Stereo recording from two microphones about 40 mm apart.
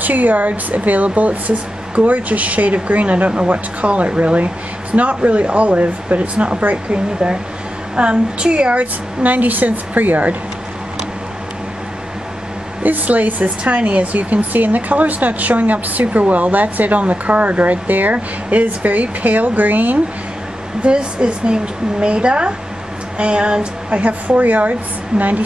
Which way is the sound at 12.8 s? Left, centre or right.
Right.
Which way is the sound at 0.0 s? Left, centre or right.
Right.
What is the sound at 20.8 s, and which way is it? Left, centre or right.
A woman's voice, right.